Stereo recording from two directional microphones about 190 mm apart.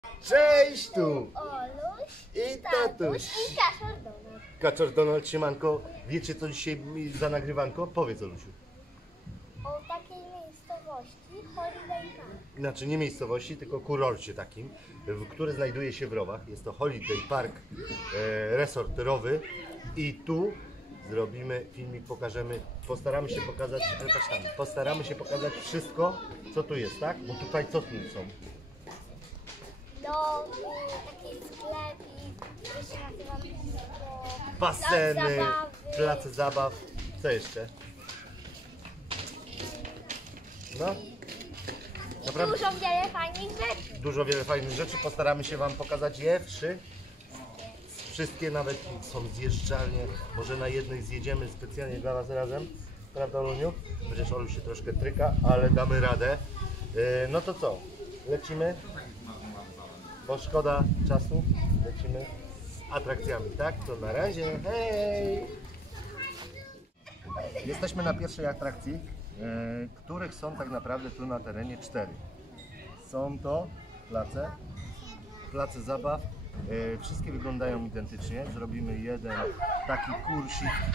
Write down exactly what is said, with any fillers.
Cześć tu! Oluś i tatuś. I Kaczor Donald. Kaczor Donald, siemanko. Wiecie co dzisiaj za nagrywanko? Powiedz, Olusiu. O takiej miejscowości Holiday Park. Znaczy nie miejscowości, tylko kurorcie takim, który znajduje się w Rowach. Jest to Holiday Park, e, resort rowy. I tu zrobimy filmik, pokażemy, postaramy się pokazać, postaramy się pokazać wszystko, co tu jest, tak? Bo tutaj co tu są? No, taki sklepik, który się nazywa baseny, place zabaw. Co jeszcze? No. Naprawdę? Dużo wiele fajnych rzeczy. Dużo wiele fajnych rzeczy. Postaramy się Wam pokazać je wszy. Wszystkie nawet są zjeżdżalnie. Może na jednej zjedziemy specjalnie dla Was razem. Prawda, Oluniu? Chociaż Olu się troszkę tryka, ale damy radę. Yy, no to co? Lecimy? Bo szkoda czasu. Lecimy atrakcjami, tak? To na razie. Hej! Jesteśmy na pierwszej atrakcji, yy, których są tak naprawdę tu na terenie cztery. Są to place, place zabaw. Yy, wszystkie wyglądają identycznie. Zrobimy jeden taki kursik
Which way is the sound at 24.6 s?
Centre (ahead or behind).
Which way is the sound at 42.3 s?
Centre (ahead or behind).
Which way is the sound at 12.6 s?
5° right (ahead or behind).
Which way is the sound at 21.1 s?
5° right (ahead or behind).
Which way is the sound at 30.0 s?
5° left (ahead or behind).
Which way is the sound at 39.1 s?
30° right (ahead or behind).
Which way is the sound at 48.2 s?
Centre (ahead or behind).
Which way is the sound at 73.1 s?
5° right (ahead or behind).